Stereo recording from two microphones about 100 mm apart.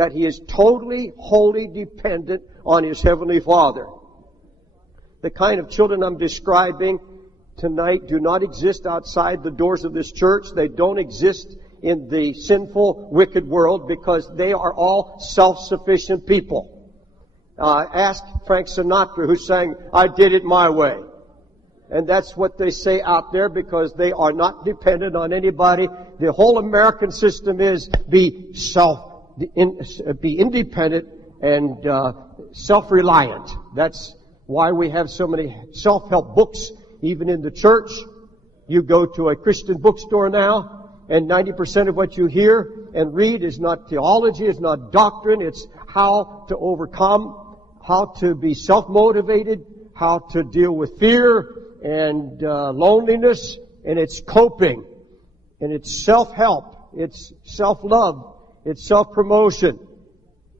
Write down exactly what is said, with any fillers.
that he is totally, wholly dependent on his Heavenly Father. The kind of children I'm describing tonight do not exist outside the doors of this church. They don't exist in the sinful, wicked world because they are all self-sufficient people. Uh, ask Frank Sinatra, who sang, "I did it my way." And that's what they say out there because they are not dependent on anybody. The whole American system is be self, in, be independent and uh, self-reliant. That's why we have so many self-help books, even in the church. You go to a Christian bookstore now, and ninety percent of what you hear and read is not theology, is not doctrine. It's how to overcome, how to be self-motivated, how to deal with fear and uh, loneliness, and it's coping, and it's self-help, it's self-love, it's self-promotion.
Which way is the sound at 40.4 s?
40° right (ahead or behind).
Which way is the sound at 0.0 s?
40° right (ahead or behind).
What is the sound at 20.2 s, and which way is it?
A man's voice, 40° right (ahead or behind).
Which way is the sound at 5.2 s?
40° right (ahead or behind).